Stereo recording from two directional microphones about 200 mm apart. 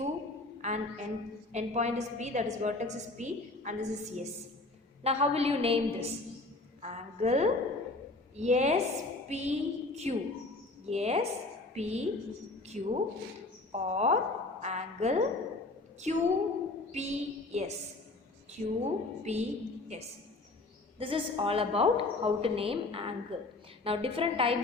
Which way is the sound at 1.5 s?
35° right (ahead or behind).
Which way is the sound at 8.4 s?
35° right (ahead or behind).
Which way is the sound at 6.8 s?
35° right (ahead or behind).